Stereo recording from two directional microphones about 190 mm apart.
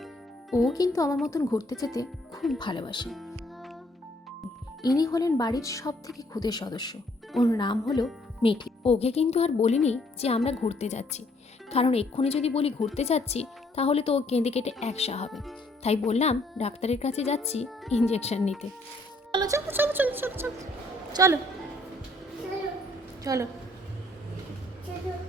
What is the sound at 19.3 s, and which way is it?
Speech, 20° right (ahead or behind).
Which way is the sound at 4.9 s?
20° left (ahead or behind).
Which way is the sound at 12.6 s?
35° left (ahead or behind).